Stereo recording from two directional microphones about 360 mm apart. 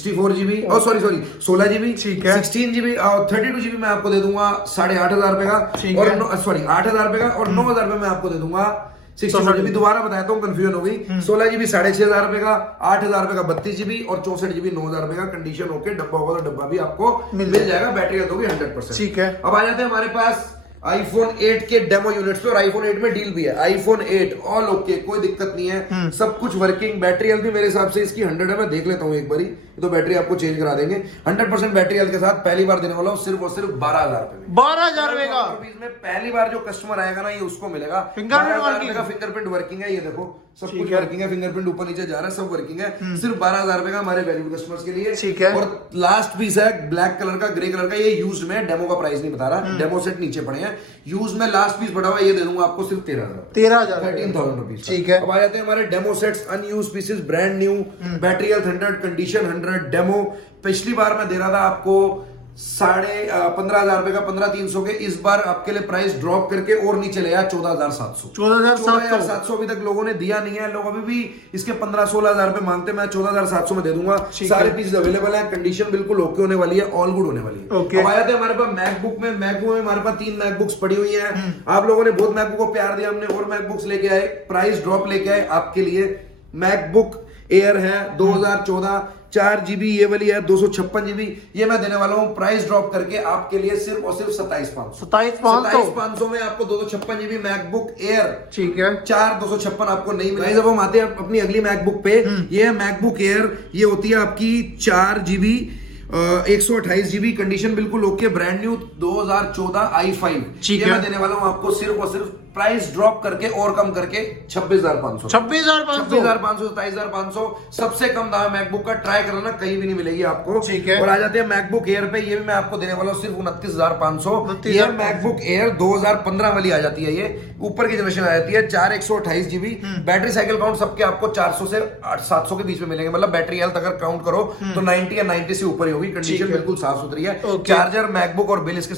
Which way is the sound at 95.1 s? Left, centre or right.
Centre.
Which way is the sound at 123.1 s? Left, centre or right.
Centre.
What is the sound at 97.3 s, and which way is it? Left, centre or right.
A man's voice, centre.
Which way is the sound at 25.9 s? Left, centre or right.
Centre.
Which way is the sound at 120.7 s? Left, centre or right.
Centre.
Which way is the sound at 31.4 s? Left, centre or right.
Centre.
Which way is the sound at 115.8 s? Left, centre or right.
Centre.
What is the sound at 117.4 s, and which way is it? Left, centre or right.
Speech, centre.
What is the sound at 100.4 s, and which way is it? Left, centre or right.
A man's voice, centre.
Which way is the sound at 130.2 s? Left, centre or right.
Centre.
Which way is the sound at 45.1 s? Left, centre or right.
Centre.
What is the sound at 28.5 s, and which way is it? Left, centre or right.
A man's voice, centre.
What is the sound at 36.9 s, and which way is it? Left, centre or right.
A man's voice, centre.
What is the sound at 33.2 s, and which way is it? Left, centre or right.
A man's voice, centre.